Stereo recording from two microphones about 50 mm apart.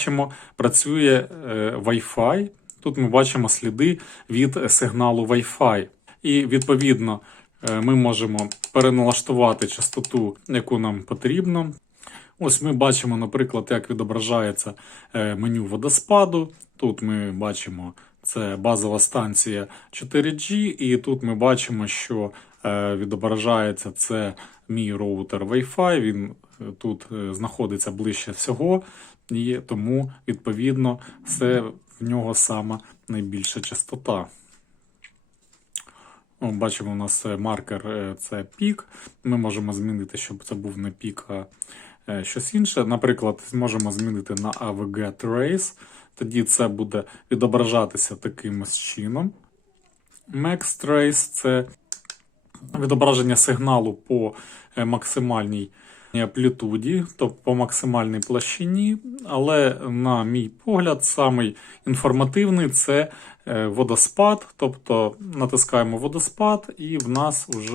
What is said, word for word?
Бачимо, працює Wi-Fi. Тут ми бачимо сліди від сигналу Wi-Fi. І, відповідно, ми можемо переналаштувати частоту, яку нам потрібно. Ось ми бачимо, наприклад, як відображається меню водоспаду. Тут ми бачимо, це базова станція чотири джі, і тут ми бачимо, що відображається це мій роутер Wi-Fi, він тут знаходиться ближче всього, і тому, відповідно, це в нього сама найбільша частота. О, бачимо, у нас маркер – це пік. Ми можемо змінити, щоб це був не пік, а щось інше. Наприклад, можемо змінити на ей ві джі Trace. Тоді це буде відображатися таким чином. Max Trace – це відображення сигналу по максимальній амплітуді, тобто по максимальній площині, але, на мій погляд, самий інформативний – це водоспад, тобто натискаємо водоспад і в нас вже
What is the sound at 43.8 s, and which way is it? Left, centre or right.
Speech, left.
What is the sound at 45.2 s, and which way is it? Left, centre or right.
Speech, left.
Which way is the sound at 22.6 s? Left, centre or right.
Left.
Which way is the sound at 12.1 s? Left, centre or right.
Left.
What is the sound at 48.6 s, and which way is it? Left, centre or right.
Speech, left.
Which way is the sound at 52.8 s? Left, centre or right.
Left.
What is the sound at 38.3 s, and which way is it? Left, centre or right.
Speech, left.